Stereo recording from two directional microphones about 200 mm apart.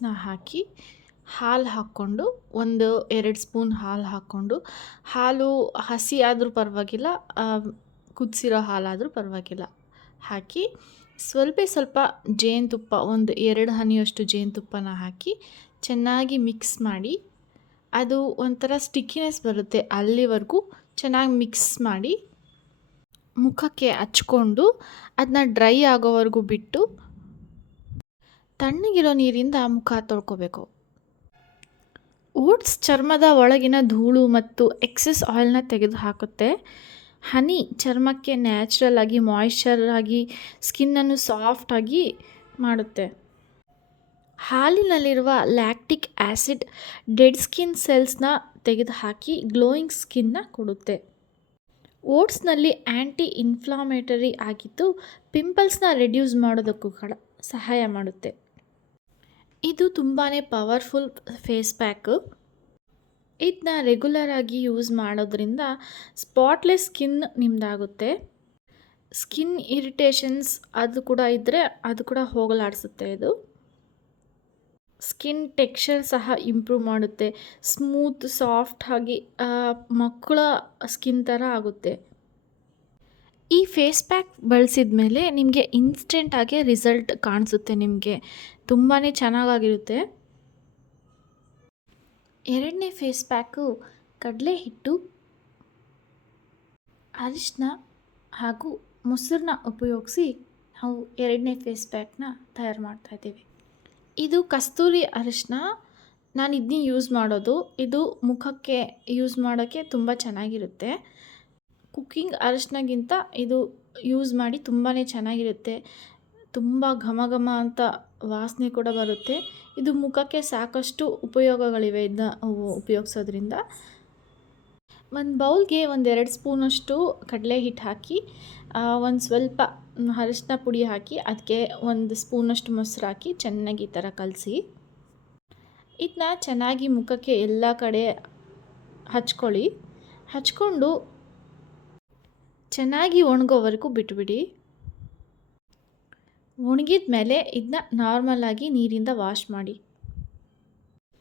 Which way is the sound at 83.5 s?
45° left (ahead or behind).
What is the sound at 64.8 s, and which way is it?
Speech, 45° left (ahead or behind).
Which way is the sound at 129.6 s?
35° left (ahead or behind).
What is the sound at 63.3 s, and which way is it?
A woman's voice, 45° left (ahead or behind).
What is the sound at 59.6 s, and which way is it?
A woman's voice, 50° left (ahead or behind).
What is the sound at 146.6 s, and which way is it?
A woman's voice, 35° left (ahead or behind).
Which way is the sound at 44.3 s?
50° left (ahead or behind).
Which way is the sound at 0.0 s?
40° left (ahead or behind).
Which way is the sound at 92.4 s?
40° left (ahead or behind).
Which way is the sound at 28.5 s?
45° left (ahead or behind).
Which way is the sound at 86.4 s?
50° left (ahead or behind).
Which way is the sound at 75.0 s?
50° left (ahead or behind).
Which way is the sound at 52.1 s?
45° left (ahead or behind).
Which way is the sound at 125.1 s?
35° left (ahead or behind).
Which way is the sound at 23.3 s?
45° left (ahead or behind).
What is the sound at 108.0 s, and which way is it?
Speech, 30° left (ahead or behind).